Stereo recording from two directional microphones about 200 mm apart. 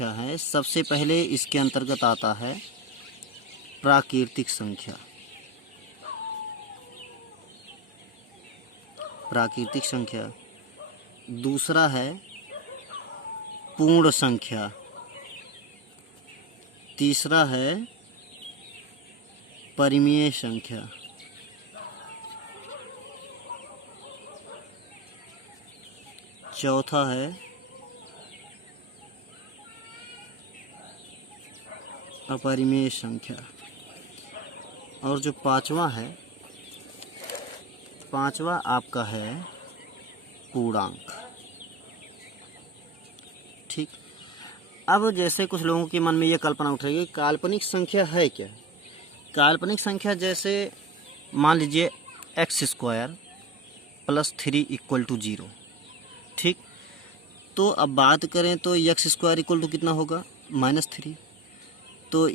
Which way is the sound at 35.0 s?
30° left (ahead or behind).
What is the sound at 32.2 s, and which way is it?
Speech, 30° left (ahead or behind).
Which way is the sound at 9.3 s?
40° left (ahead or behind).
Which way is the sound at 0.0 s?
30° left (ahead or behind).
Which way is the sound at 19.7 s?
40° left (ahead or behind).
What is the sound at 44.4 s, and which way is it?
Speech, 15° left (ahead or behind).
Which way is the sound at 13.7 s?
40° left (ahead or behind).